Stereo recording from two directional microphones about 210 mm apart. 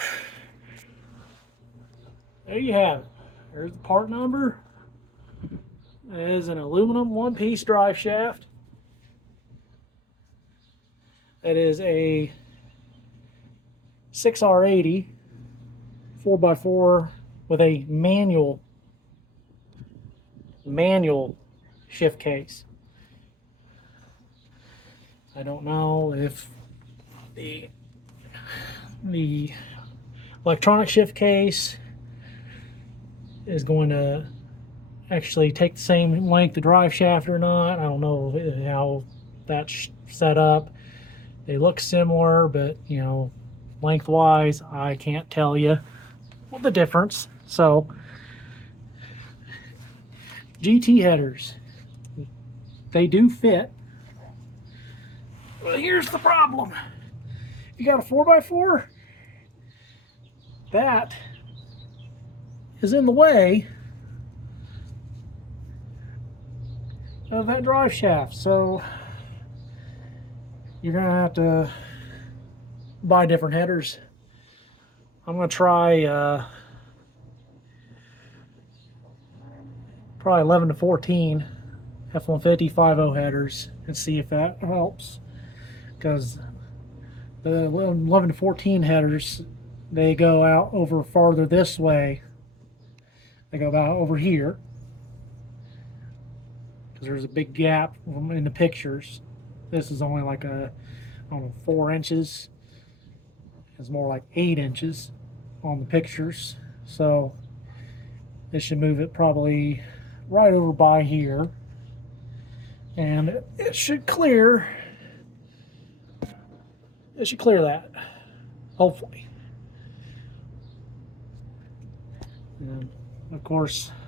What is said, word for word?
There you have it. There's the part number. It is an aluminum one-piece drive shaft. It is a six R eighty four by four with a manual manual shift case. I don't know if the the electronic shift case is going to actually take the same length of drive shaft or not. I don't know how that's set up. They look similar, but you know, lengthwise I can't tell you what the difference. So G T headers, they do fit. Well, here's the problem. If you got a four by four, that is in the way of that drive shaft. So you're gonna have to buy different headers. I'm gonna try uh, probably eleven to fourteen F one fifty five oh headers and see if that helps. Because the eleven to fourteen headers, they go out over farther this way. They go about over here. Because there's a big gap in the pictures. This is only like a, I don't know, four inches. It's more like eight inches on the pictures. So this should move it probably right over by here. And it should clear. It should clear that, hopefully. And of course,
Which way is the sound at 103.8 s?
50° left (ahead or behind).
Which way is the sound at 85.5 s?
55° left (ahead or behind).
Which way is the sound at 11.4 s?
50° left (ahead or behind).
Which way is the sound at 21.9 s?
40° left (ahead or behind).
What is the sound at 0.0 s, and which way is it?
Gasp, 15° left (ahead or behind).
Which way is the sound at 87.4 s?
55° left (ahead or behind).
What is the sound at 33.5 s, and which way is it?
Speech, 45° left (ahead or behind).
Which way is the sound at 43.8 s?
20° left (ahead or behind).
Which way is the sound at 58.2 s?
40° left (ahead or behind).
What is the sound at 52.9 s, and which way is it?
Speech, 50° left (ahead or behind).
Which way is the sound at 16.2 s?
40° left (ahead or behind).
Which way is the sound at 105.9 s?
50° left (ahead or behind).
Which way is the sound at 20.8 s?
Centre (ahead or behind).